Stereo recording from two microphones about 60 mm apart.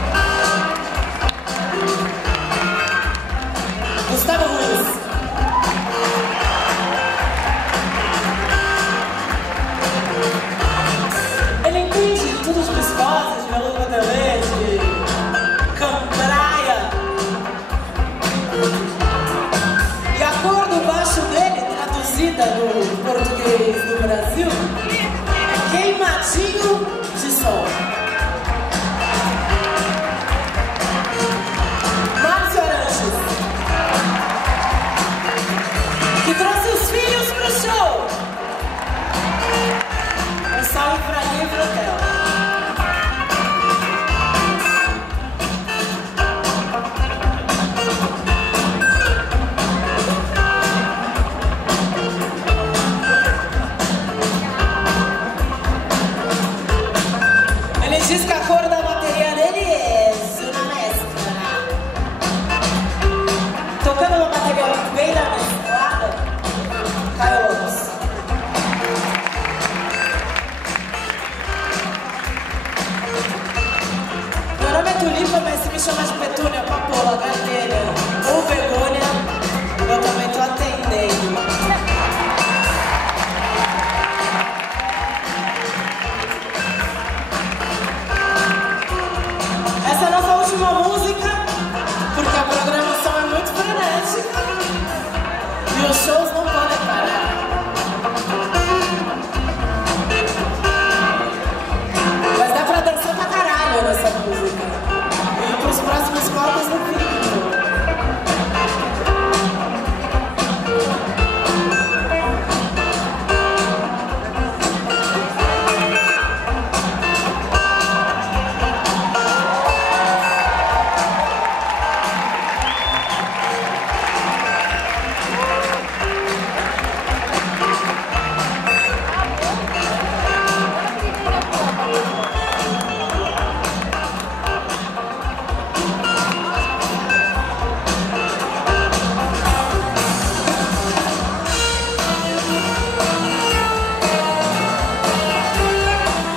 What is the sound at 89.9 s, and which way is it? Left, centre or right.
Music, centre.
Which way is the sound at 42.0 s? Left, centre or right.
Centre.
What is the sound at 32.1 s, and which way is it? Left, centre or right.
Music, centre.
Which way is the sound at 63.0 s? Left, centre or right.
Centre.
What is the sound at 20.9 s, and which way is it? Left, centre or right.
Music, centre.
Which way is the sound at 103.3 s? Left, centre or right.
Centre.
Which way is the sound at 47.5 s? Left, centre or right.
Centre.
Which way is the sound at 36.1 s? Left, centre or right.
Centre.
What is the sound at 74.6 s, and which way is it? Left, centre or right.
Music, centre.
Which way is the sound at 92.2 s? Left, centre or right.
Centre.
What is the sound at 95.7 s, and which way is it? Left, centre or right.
Music, centre.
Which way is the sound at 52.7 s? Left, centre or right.
Centre.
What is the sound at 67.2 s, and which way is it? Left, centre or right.
Music, centre.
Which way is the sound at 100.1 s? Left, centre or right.
Centre.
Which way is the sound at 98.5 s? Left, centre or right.
Centre.